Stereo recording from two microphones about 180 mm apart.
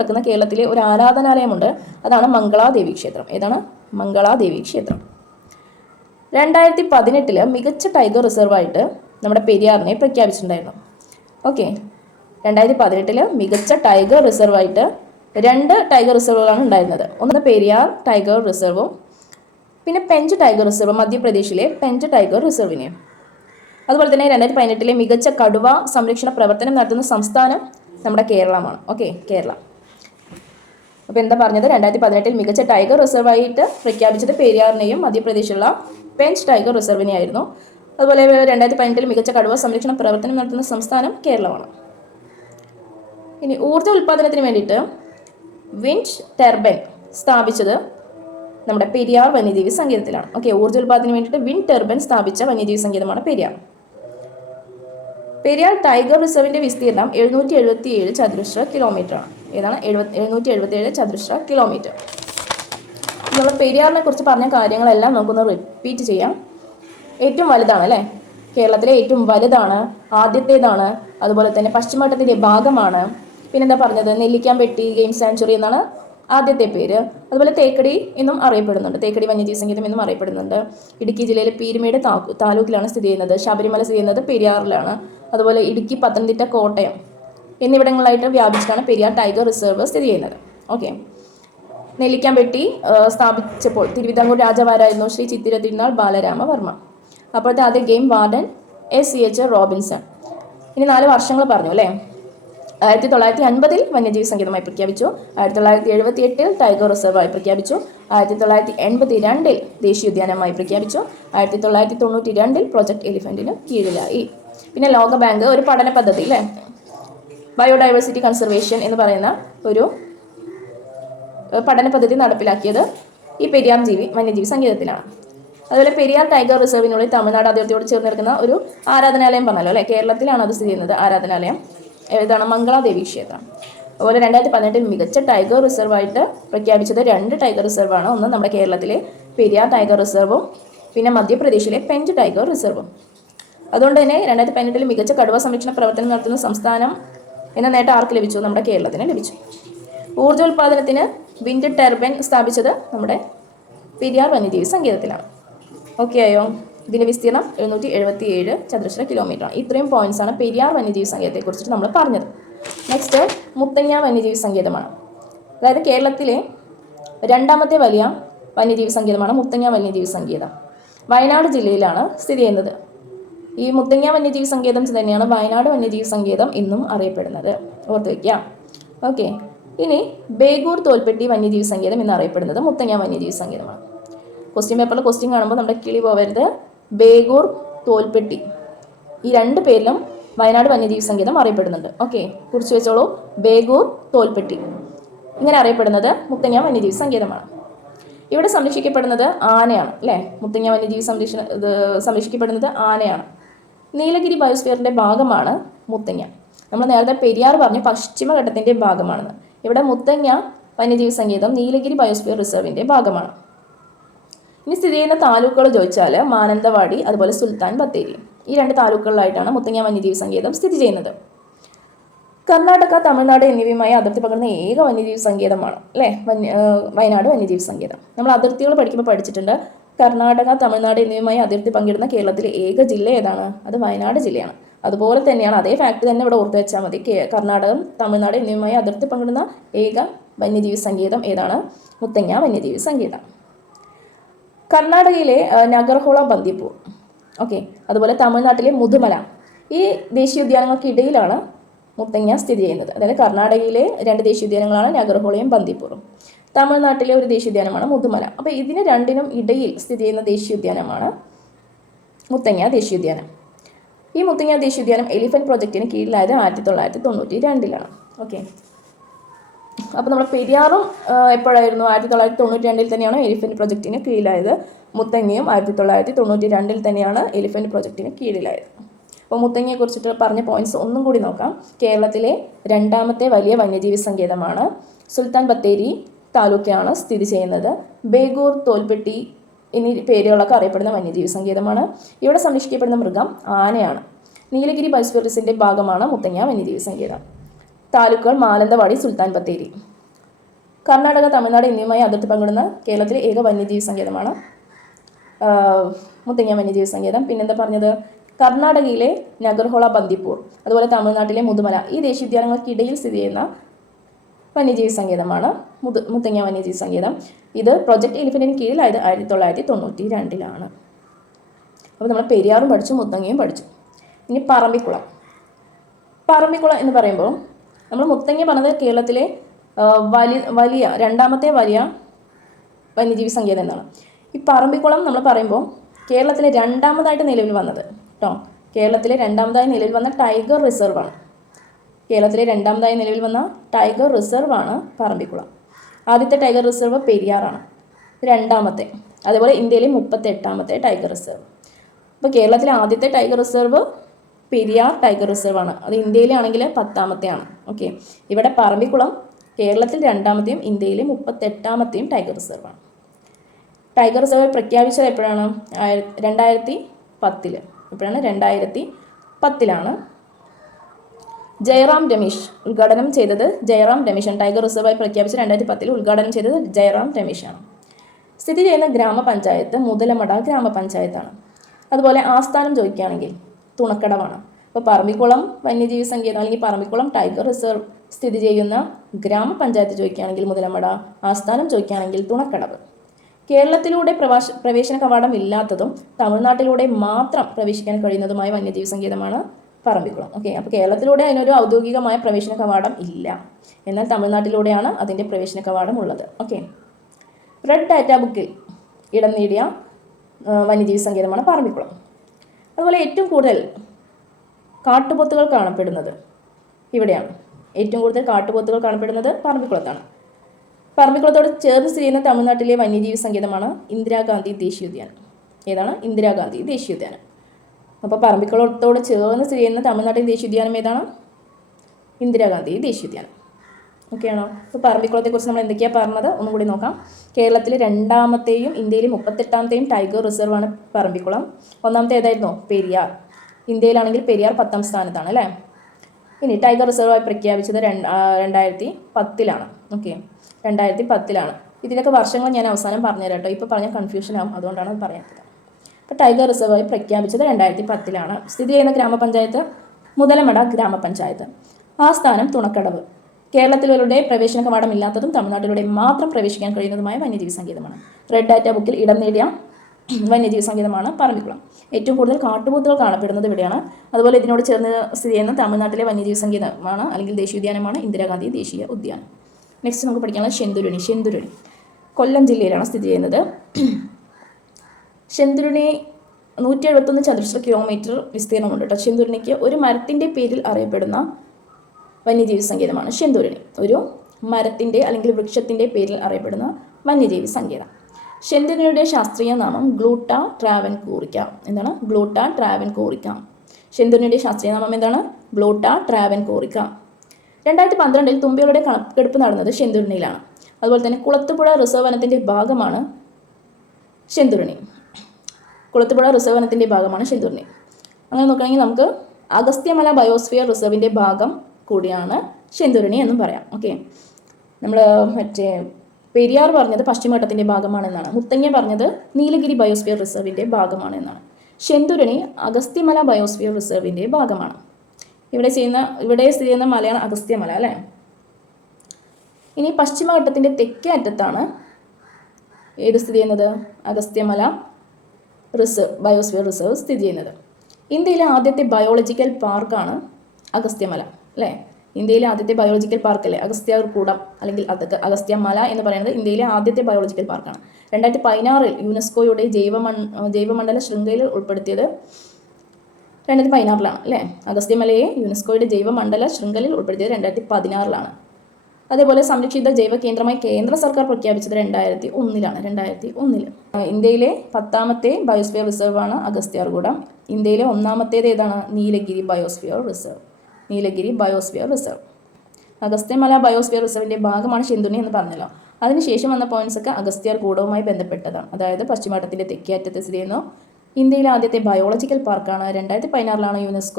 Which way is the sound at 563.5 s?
40° left (ahead or behind).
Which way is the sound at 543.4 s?
40° left (ahead or behind).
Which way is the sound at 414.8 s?
40° left (ahead or behind).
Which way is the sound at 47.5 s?
40° left (ahead or behind).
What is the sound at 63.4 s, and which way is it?
A woman's voice, 30° left (ahead or behind).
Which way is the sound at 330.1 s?
40° left (ahead or behind).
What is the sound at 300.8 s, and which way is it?
A woman's voice, 30° left (ahead or behind).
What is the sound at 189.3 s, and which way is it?
A woman's voice, 30° left (ahead or behind).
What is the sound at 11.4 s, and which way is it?
A woman's voice, 35° left (ahead or behind).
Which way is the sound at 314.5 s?
35° left (ahead or behind).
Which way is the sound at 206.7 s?
35° left (ahead or behind).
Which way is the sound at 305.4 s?
30° left (ahead or behind).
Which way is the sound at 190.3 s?
30° left (ahead or behind).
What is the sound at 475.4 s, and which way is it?
Speech, 35° left (ahead or behind).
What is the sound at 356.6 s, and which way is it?
A woman's voice, 35° left (ahead or behind).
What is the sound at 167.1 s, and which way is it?
A woman's voice, 30° left (ahead or behind).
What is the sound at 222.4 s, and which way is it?
A woman's voice, 30° left (ahead or behind).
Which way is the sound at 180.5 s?
30° left (ahead or behind).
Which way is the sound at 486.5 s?
30° left (ahead or behind).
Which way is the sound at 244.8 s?
35° left (ahead or behind).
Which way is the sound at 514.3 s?
35° left (ahead or behind).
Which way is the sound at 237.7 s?
35° left (ahead or behind).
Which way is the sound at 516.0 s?
40° left (ahead or behind).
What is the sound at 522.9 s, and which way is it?
A woman's voice, 40° left (ahead or behind).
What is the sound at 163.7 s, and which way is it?
A woman's voice, 30° left (ahead or behind).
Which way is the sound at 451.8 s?
35° left (ahead or behind).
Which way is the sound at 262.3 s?
35° left (ahead or behind).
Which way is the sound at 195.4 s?
30° left (ahead or behind).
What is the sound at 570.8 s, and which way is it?
A woman's voice, 40° left (ahead or behind).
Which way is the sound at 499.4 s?
40° left (ahead or behind).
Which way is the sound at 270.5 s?
35° left (ahead or behind).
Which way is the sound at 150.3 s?
35° left (ahead or behind).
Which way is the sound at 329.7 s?
20° left (ahead or behind).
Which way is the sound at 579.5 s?
35° left (ahead or behind).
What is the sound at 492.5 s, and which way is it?
Speech, 35° left (ahead or behind).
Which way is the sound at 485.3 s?
40° left (ahead or behind).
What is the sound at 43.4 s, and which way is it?
A woman's voice, 35° left (ahead or behind).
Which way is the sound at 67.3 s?
30° left (ahead or behind).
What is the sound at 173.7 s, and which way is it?
A woman's voice, 35° left (ahead or behind).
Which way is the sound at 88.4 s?
35° left (ahead or behind).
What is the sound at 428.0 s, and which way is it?
A woman's voice, 35° left (ahead or behind).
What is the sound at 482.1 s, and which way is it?
A woman's voice, 40° left (ahead or behind).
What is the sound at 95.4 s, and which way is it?
A woman's voice, 40° left (ahead or behind).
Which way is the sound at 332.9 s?
35° left (ahead or behind).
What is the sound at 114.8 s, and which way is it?
A woman's voice, 35° left (ahead or behind).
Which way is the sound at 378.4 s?
35° left (ahead or behind).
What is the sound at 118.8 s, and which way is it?
A woman's voice, 40° left (ahead or behind).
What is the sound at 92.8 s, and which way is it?
A woman's voice, 40° left (ahead or behind).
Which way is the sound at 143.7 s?
40° left (ahead or behind).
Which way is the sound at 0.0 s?
35° left (ahead or behind).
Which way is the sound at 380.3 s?
35° left (ahead or behind).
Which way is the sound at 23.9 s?
30° left (ahead or behind).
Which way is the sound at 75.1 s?
35° left (ahead or behind).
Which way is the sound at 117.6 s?
40° left (ahead or behind).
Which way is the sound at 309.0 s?
30° left (ahead or behind).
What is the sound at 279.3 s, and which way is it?
A woman's voice, 30° left (ahead or behind).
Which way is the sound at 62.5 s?
20° left (ahead or behind).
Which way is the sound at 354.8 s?
40° left (ahead or behind).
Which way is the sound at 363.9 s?
35° left (ahead or behind).